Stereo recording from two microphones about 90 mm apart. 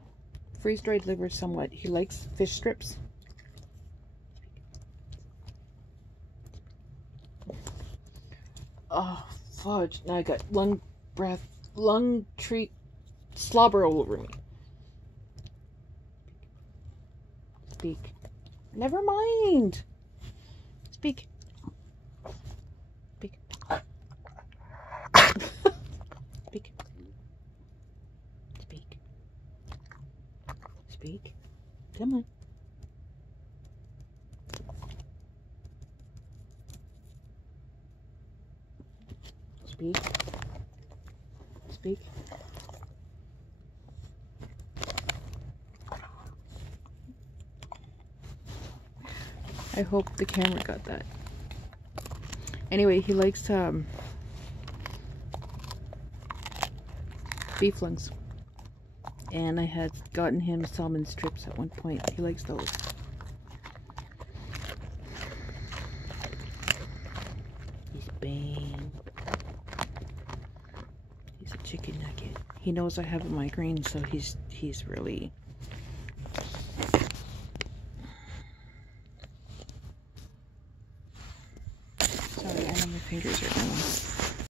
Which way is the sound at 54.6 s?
25° right (ahead or behind).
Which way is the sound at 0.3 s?
30° left (ahead or behind).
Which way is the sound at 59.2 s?
30° left (ahead or behind).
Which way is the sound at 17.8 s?
30° left (ahead or behind).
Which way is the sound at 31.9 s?
35° left (ahead or behind).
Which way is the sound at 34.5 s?
25° left (ahead or behind).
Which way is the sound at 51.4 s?
25° right (ahead or behind).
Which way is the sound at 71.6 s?
20° left (ahead or behind).